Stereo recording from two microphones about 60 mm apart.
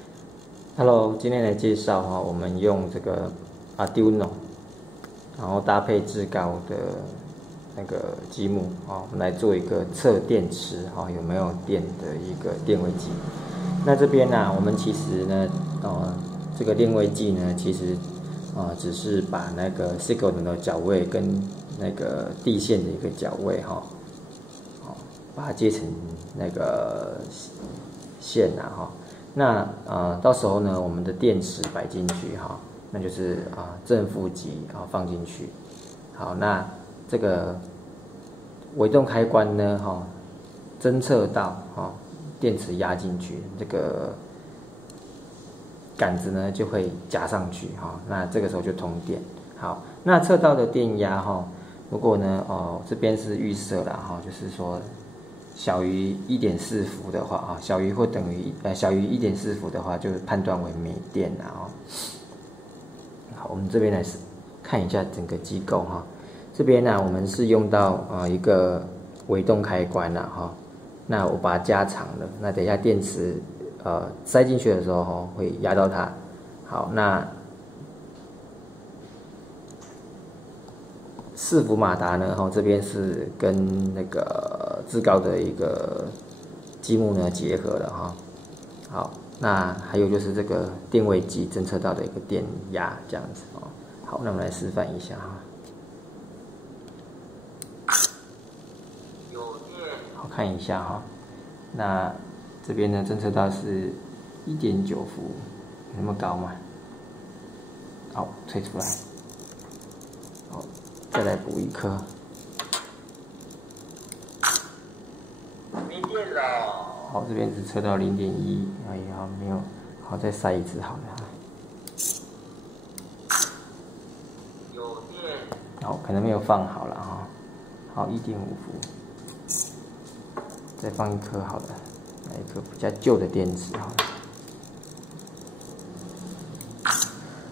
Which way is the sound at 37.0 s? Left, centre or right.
Centre.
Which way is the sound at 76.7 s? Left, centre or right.
Centre.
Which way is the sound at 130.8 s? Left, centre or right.
Left.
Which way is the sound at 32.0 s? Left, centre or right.
Centre.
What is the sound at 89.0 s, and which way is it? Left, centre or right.
Speech, centre.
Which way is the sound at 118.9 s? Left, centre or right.
Left.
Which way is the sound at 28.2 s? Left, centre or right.
Centre.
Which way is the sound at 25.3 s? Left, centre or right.
Centre.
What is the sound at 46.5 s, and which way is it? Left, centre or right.
Speech, centre.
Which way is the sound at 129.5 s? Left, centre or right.
Left.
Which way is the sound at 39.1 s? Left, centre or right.
Centre.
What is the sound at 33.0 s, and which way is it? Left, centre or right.
Speech, centre.